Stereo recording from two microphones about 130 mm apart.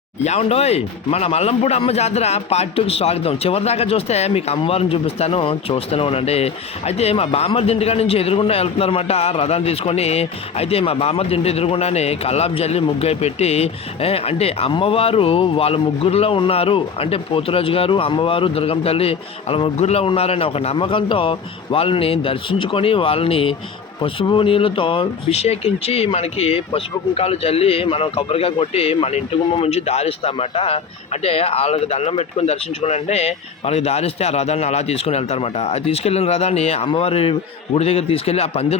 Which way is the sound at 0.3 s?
55° left (ahead or behind).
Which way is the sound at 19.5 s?
45° left (ahead or behind).